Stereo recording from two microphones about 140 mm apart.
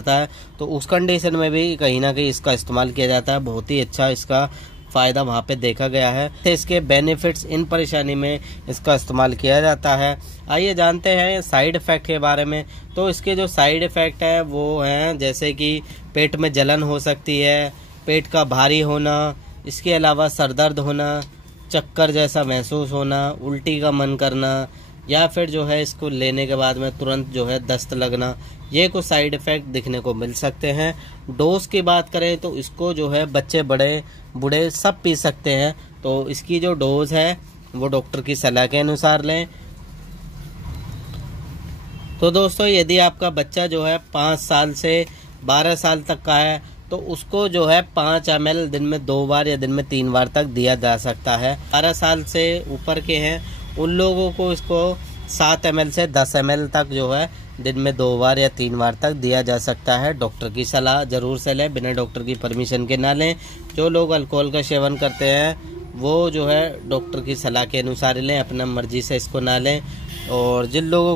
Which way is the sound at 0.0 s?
45° right (ahead or behind).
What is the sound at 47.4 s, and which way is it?
Speech, 40° right (ahead or behind).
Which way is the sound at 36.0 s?
55° right (ahead or behind).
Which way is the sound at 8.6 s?
35° right (ahead or behind).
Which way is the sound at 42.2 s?
50° right (ahead or behind).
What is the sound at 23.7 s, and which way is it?
A man's voice, 50° right (ahead or behind).